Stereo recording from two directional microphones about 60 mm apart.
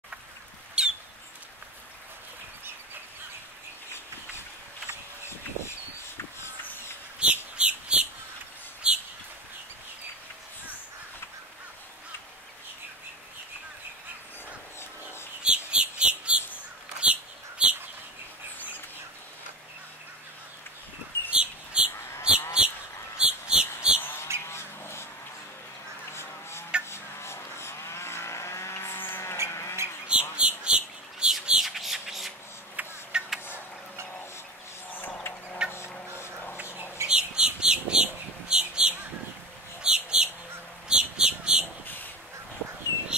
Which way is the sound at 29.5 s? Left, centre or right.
Left.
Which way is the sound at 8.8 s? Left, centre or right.
Centre.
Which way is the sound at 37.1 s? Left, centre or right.
Centre.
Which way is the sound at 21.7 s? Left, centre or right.
Centre.